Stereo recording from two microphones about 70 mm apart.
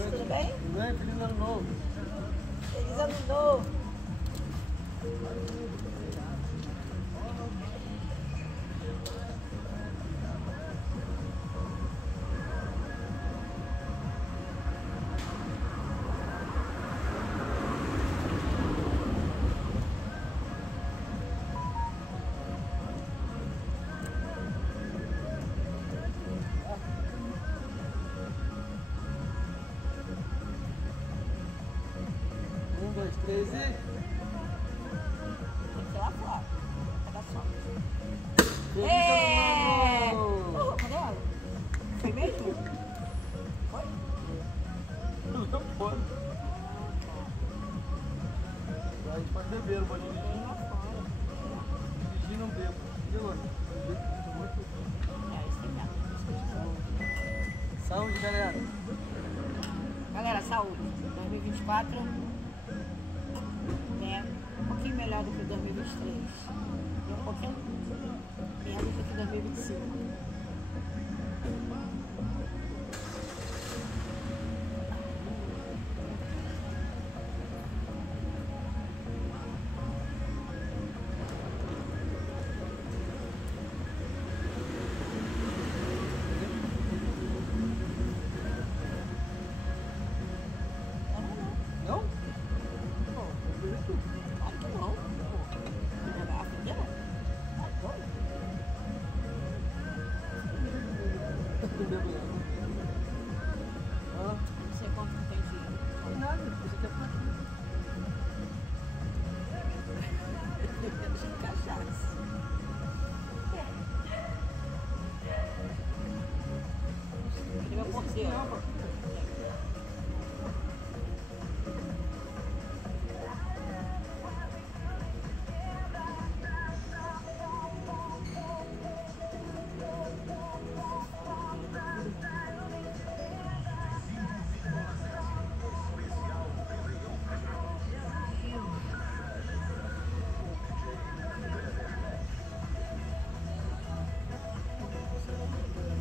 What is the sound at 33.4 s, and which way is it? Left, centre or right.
Speech, right.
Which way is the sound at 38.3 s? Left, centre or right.
Right.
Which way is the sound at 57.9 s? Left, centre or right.
Right.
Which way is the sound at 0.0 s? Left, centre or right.
Right.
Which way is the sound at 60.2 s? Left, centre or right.
Right.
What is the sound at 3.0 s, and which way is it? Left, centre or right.
Speech, right.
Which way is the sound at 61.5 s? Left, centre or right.
Right.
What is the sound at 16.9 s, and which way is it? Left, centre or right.
Vehicle, centre.